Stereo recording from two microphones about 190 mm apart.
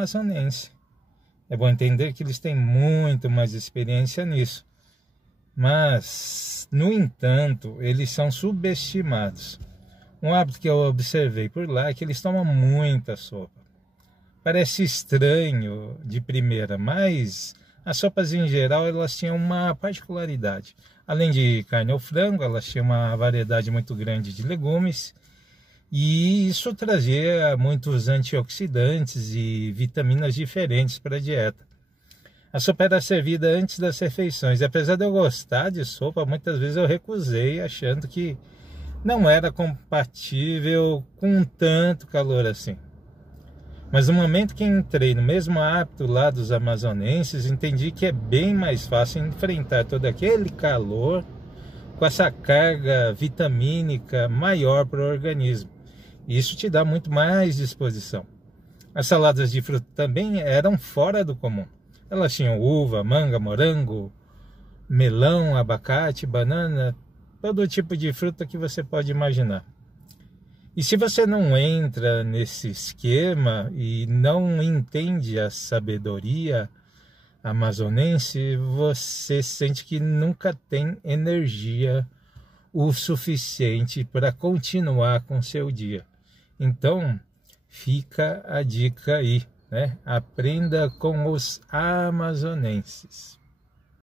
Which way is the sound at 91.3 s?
25° left (ahead or behind).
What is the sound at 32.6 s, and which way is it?
Speech, 25° left (ahead or behind).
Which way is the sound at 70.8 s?
25° left (ahead or behind).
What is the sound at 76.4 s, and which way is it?
Speech, 25° left (ahead or behind).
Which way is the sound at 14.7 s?
Centre (ahead or behind).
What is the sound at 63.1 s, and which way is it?
Speech, 25° left (ahead or behind).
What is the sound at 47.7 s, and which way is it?
Speech, 25° left (ahead or behind).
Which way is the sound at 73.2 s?
25° left (ahead or behind).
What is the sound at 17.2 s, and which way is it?
Speech, centre (ahead or behind).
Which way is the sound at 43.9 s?
20° left (ahead or behind).